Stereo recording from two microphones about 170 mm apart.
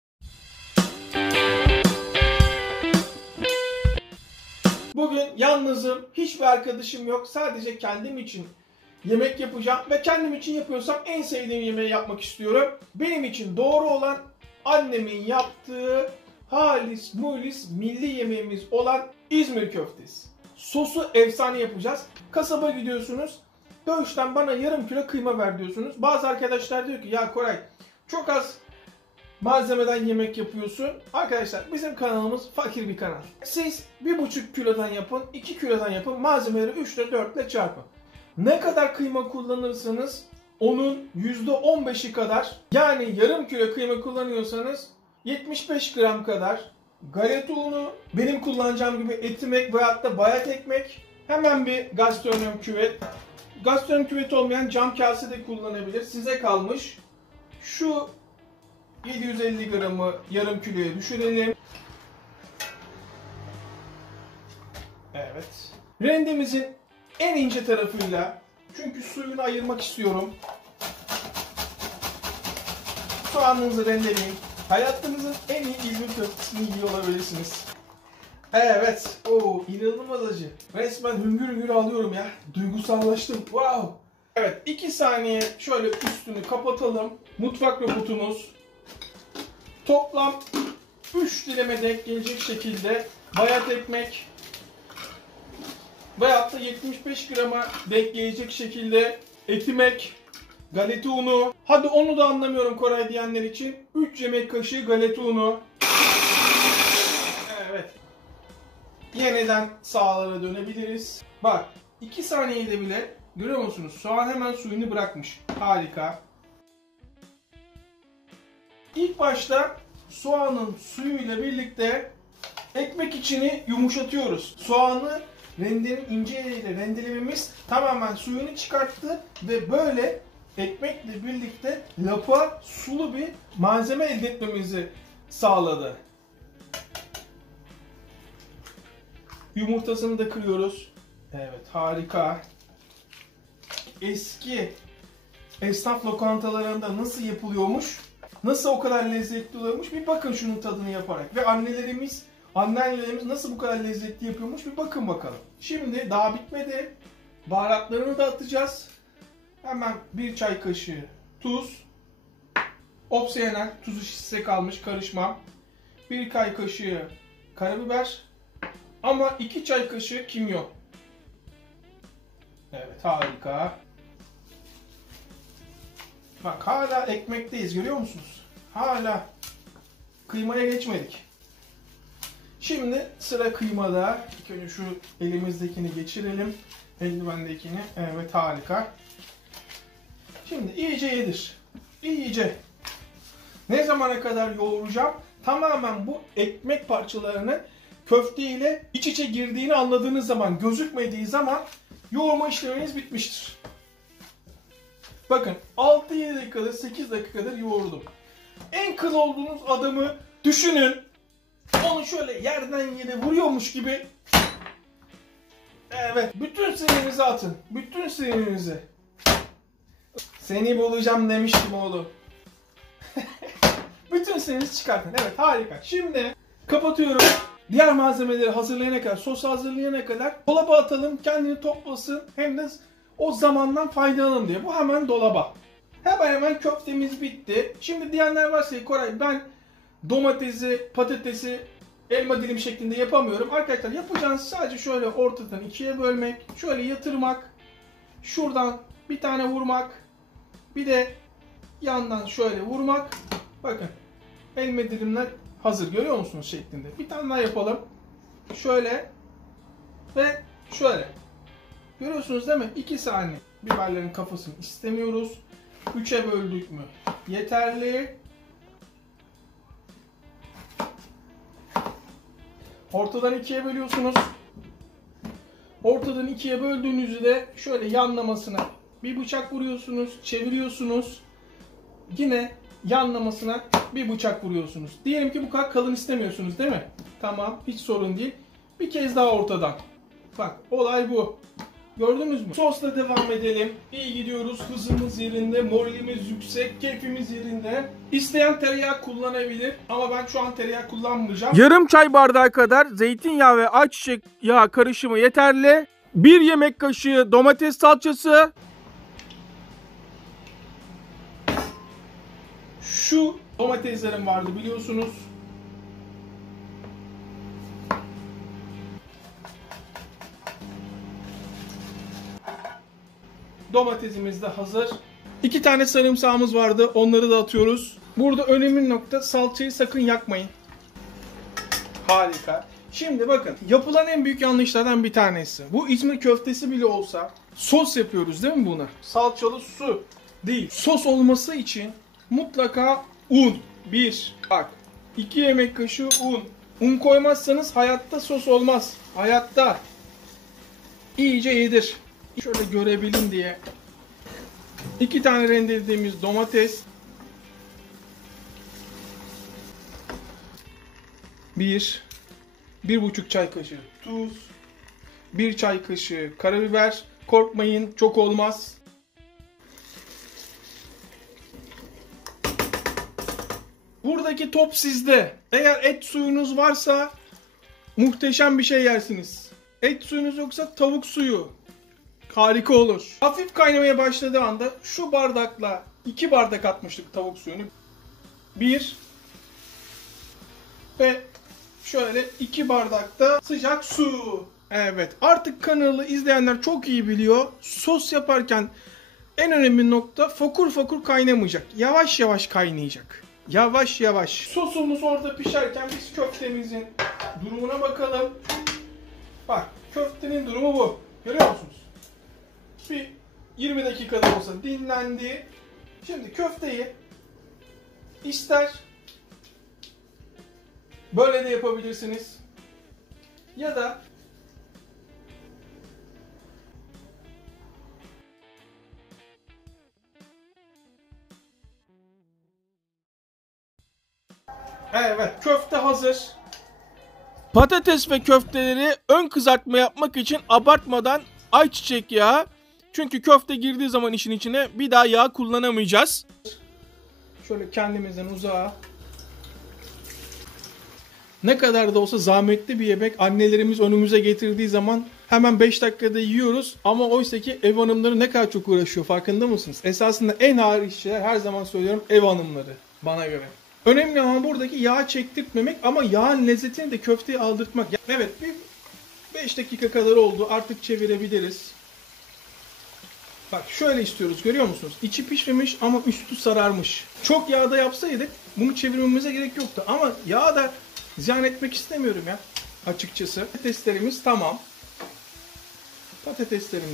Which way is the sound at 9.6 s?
30° right (ahead or behind).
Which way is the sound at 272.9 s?
20° right (ahead or behind).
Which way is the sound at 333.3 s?
60° left (ahead or behind).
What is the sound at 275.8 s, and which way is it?
Speech, 30° right (ahead or behind).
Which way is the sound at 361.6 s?
55° left (ahead or behind).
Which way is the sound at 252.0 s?
30° right (ahead or behind).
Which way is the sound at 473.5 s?
55° left (ahead or behind).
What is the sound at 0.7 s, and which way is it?
Music, centre (ahead or behind).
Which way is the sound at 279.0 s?
30° right (ahead or behind).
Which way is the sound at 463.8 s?
60° left (ahead or behind).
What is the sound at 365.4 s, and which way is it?
Speech, 60° left (ahead or behind).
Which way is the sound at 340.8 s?
60° left (ahead or behind).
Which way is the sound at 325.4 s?
50° left (ahead or behind).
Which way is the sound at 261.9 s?
30° right (ahead or behind).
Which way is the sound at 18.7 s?
35° right (ahead or behind).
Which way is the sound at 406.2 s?
30° right (ahead or behind).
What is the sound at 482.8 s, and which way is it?
Speech, 55° left (ahead or behind).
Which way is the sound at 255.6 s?
25° right (ahead or behind).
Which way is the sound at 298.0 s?
55° right (ahead or behind).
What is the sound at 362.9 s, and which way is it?
Speech, 55° left (ahead or behind).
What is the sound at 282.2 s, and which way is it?
Speech, 30° right (ahead or behind).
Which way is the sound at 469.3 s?
55° left (ahead or behind).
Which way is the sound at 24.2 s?
25° right (ahead or behind).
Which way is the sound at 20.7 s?
30° right (ahead or behind).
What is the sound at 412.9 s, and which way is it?
A man's voice, 30° right (ahead or behind).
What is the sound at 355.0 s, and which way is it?
Speech, 60° left (ahead or behind).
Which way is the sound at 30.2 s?
25° right (ahead or behind).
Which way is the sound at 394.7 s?
60° left (ahead or behind).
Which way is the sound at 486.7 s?
55° left (ahead or behind).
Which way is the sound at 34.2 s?
25° right (ahead or behind).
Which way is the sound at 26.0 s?
30° right (ahead or behind).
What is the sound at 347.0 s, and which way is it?
Speech, 55° left (ahead or behind).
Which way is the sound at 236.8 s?
30° right (ahead or behind).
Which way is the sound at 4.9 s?
35° right (ahead or behind).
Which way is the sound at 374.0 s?
65° left (ahead or behind).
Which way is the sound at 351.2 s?
60° left (ahead or behind).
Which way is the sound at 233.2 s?
20° right (ahead or behind).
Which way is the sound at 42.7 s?
25° right (ahead or behind).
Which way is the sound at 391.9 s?
50° left (ahead or behind).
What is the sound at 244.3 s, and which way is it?
Speech, 30° right (ahead or behind).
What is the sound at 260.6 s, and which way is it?
Speech, 35° right (ahead or behind).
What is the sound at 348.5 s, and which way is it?
Speech, 50° left (ahead or behind).